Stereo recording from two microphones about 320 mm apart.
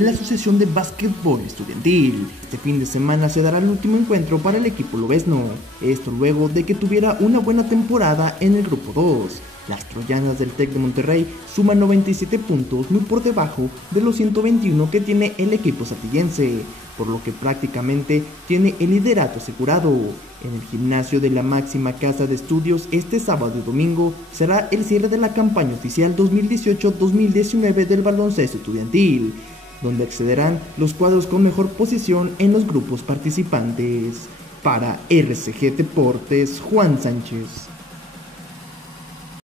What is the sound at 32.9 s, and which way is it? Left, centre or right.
A man's voice, right.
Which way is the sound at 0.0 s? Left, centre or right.
Right.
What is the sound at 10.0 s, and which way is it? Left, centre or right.
Speech, right.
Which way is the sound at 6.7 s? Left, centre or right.
Right.